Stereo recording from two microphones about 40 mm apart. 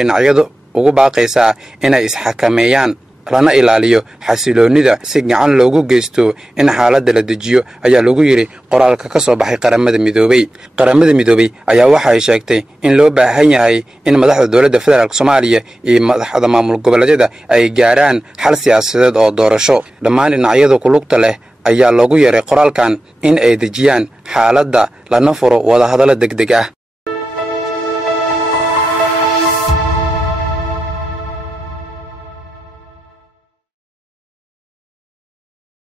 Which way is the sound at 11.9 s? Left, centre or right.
Centre.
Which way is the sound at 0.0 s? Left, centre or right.
Centre.